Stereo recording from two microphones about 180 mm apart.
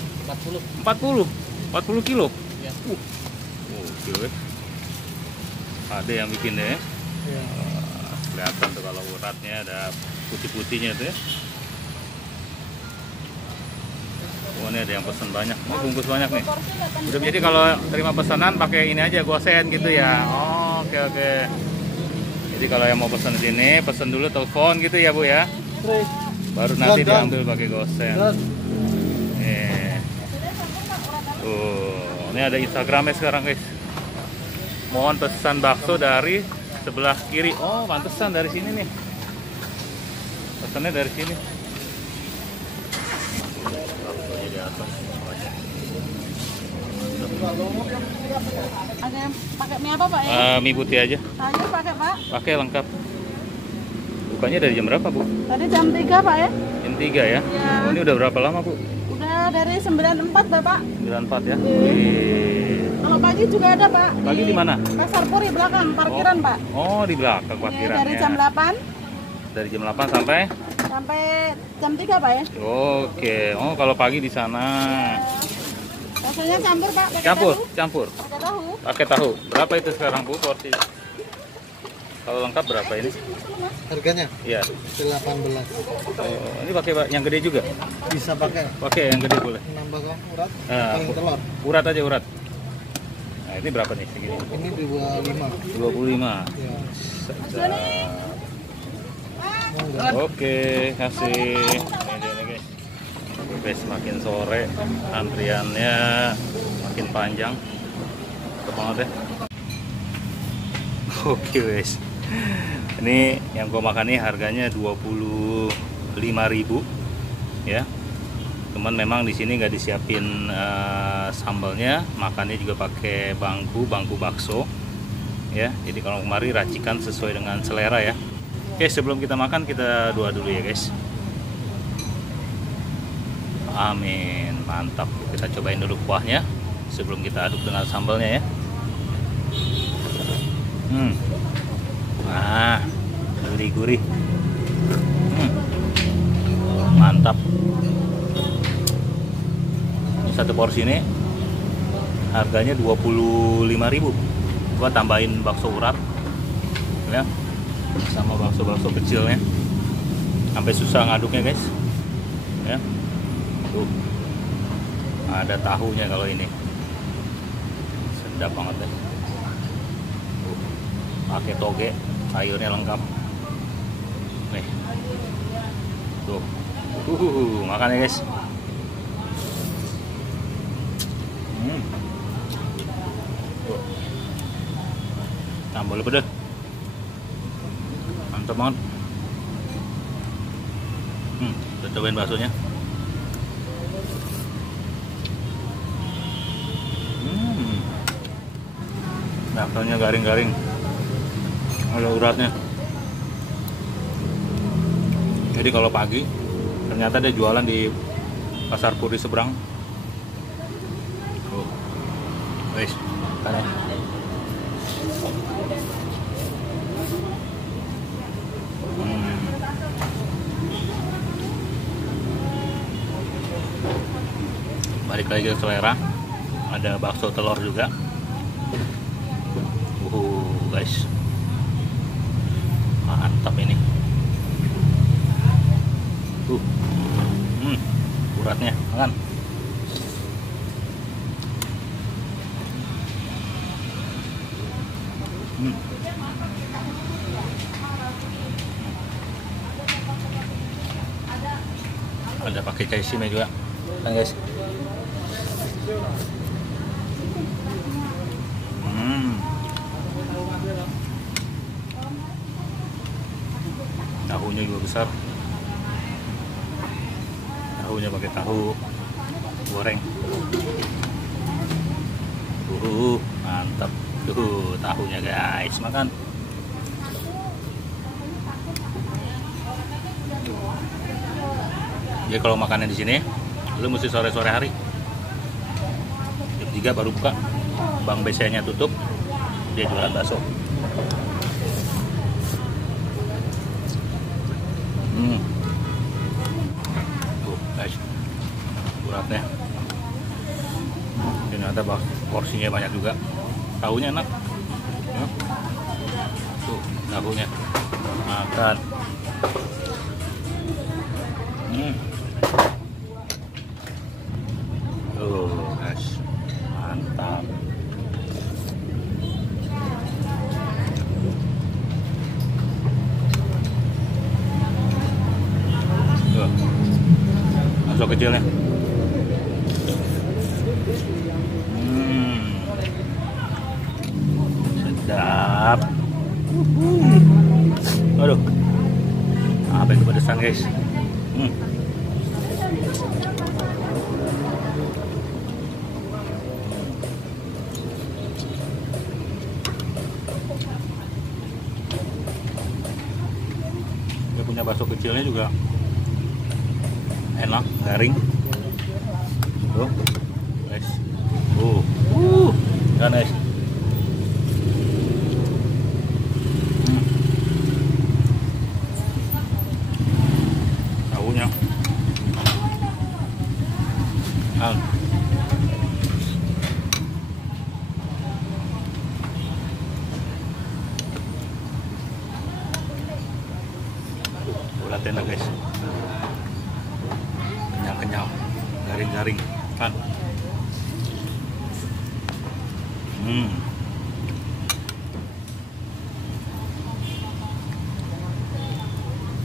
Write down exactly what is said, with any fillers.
empat puluh. empat puluh. empat puluh kilo. Ya. Uh. Oh, oke. Ada yang bikin deh. Ya. Uh, kelihatan tuh kalau uratnya ada putih-putihnya tuh ya. Oh, ini ada yang pesan banyak. Mau bungkus banyak nih. Udah, jadi kalau terima pesanan pakai ini aja, gosen gitu ya. Oh, oke oke. Jadi kalau yang mau pesan di sini, pesan dulu telepon gitu ya, Bu ya. Baru nanti diambil pakai gosen. Nih. Tuh, ini ada Instagramnya sekarang, guys. Mohon pesan bakso dari sebelah kiri. Oh, pantesan dari sini nih. Pesannya dari sini. Baksonya di atas semuanya. Ada yang pakai mie apa, Pak ya? Uh, mie putih aja. Sayur pakai, Pak? Pakai lengkap. Bukanya dari jam berapa, Bu? Tadi jam tiga, Pak ya? Jam tiga ya? Ya. Oh, ini udah berapa lama, Bu? Udah dari sembilan empat, Bapak. sembilan empat ya? Wih. Kalau pagi juga ada, Pak. Pagi di mana? Pasar Puri belakang, parkiran, oh. Pak. Oh, di belakang parkiran. Ya, dari jam delapan. Dari jam delapan sampai? Sampai jam tiga, Pak ya? Oke. Oh, kalau pagi di sana. Ya. Rasanya campur, Pak. Pakai campur, tahu. campur. Pakai tahu. Pakai tahu. Berapa itu sekarang, Bu, porsi? Kalau lengkap berapa ini? Harganya? Iya. delapan belas. Oh, ini pakai yang gede juga? Bisa pakai. Pakai yang gede boleh. Nambah kok urat? Nah, telur. Urat aja urat. Nah, ini berapa nih segini? Ini dua puluh lima. dua puluh lima. Ya. Oke, kasih. Ini dia, guys. Bebek semakin sore, antriannya makin panjang. Mantap banget ya. Oke, guys. Ini yang gue makan ini harganya dua puluh lima ribu ya. Cuman memang di sini nggak disiapin uh, sambalnya, makannya juga pakai bangku bangku bakso ya. Jadi kalau kemari racikan sesuai dengan selera ya. Oke, sebelum kita makan kita doa dulu ya, guys. Amin, mantap. Kita cobain dulu kuahnya sebelum kita aduk dengan sambalnya ya. Hmm. Nah, gurih-gurih. Hmm. Mantap. Ini satu porsi ini harganya dua puluh lima ribu. Gua tambahin bakso urat ya, sama bakso-bakso kecilnya. Sampai susah ngaduknya, guys. Ya. Tuh. Ada tahunya kalau ini. Sedap banget deh. Pakai toge, sayurnya lengkap. Nih. Tuh. Uh, makan ya, guys. Hmm. Tuh. Nah, boleh pedas. Mantap banget. Hmm, kita cobain baksonya. Hmm. Baksonya garing-garing. Ada uratnya. Jadi kalau pagi ternyata dia jualan di Pasar Puri seberang. Oh. Guys, kanan. Hmm. Balik lagi ke selera. Ada bakso telur juga. Uh, guys. Mantap ini. Uh. Hmm. Uratnya, makan. Hmm. Ada pakai caisime juga, kan guys? Hmm. Tahunya juga besar. Tahunya pakai tahu goreng. Uh, mantap. Tuh tahunya guys, makan. Jadi kalau makannya di sini, lu mesti sore-sore hari. Jam tiga baru buka. Bang B C-nya tutup. Dia jualan bakso. Hmm. Tuh guys, uratnya. Ternyata porsinya banyak juga. Tahunya enak. Ya. Tuh tahunya. Makan. Hmm. Oh, guys. Mantap. Tuh. Bakso kecilnya. Hmm. Sedap. Aduh. Apa yang kepedesan, guys? Hmm. Dia punya bakso kecilnya juga enak, garing. Tuh, guys. Uh, uh, kan guys. Hmm. Tahunya. Ah. Uratnya guys, kenyal-kenyal, garing-garing kan. Hmm.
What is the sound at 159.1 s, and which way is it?
Speech, 15° left (ahead or behind).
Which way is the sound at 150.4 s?
10° left (ahead or behind).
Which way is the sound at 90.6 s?
10° left (ahead or behind).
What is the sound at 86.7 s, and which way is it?
Speech, 15° left (ahead or behind).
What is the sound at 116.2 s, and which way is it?
Speech, centre (ahead or behind).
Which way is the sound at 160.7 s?
10° left (ahead or behind).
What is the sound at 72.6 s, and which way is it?
Speech, 5° right (ahead or behind).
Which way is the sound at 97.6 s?
40° left (ahead or behind).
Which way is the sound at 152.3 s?
10° left (ahead or behind).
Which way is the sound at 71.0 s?
40° right (ahead or behind).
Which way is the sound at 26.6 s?
20° left (ahead or behind).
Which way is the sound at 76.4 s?
45° left (ahead or behind).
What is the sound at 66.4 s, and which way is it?
Speech, 15° right (ahead or behind).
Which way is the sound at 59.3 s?
20° right (ahead or behind).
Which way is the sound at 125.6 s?
Centre (ahead or behind).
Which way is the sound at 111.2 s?
Centre (ahead or behind).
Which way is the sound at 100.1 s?
10° left (ahead or behind).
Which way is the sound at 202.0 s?
15° left (ahead or behind).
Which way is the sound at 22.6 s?
20° left (ahead or behind).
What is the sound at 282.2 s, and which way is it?
Speech, 5° left (ahead or behind).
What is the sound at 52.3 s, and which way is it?
Speech, centre (ahead or behind).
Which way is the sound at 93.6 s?
15° left (ahead or behind).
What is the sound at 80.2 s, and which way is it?
Speech, 30° left (ahead or behind).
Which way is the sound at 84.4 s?
10° left (ahead or behind).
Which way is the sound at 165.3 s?
15° left (ahead or behind).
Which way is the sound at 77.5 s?
Centre (ahead or behind).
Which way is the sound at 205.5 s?
15° left (ahead or behind).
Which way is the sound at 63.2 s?
55° right (ahead or behind).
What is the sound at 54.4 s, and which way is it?
Speech, 10° right (ahead or behind).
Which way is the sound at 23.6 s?
20° left (ahead or behind).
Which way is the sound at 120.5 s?
Centre (ahead or behind).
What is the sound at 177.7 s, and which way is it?
Speech, 10° left (ahead or behind).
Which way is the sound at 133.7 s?
5° right (ahead or behind).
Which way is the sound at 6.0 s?
5° left (ahead or behind).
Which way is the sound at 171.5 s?
15° left (ahead or behind).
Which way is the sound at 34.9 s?
10° left (ahead or behind).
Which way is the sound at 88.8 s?
10° left (ahead or behind).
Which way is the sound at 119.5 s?
15° right (ahead or behind).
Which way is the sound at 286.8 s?
5° left (ahead or behind).